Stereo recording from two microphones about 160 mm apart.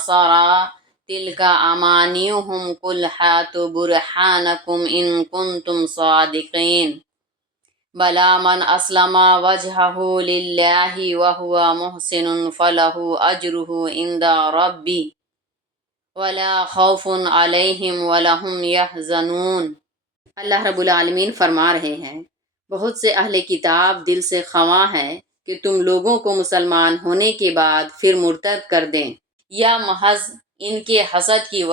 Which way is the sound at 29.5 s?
35° right (ahead or behind).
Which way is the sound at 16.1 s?
30° right (ahead or behind).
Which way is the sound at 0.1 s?
30° right (ahead or behind).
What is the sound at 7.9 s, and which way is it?
Speech, 30° right (ahead or behind).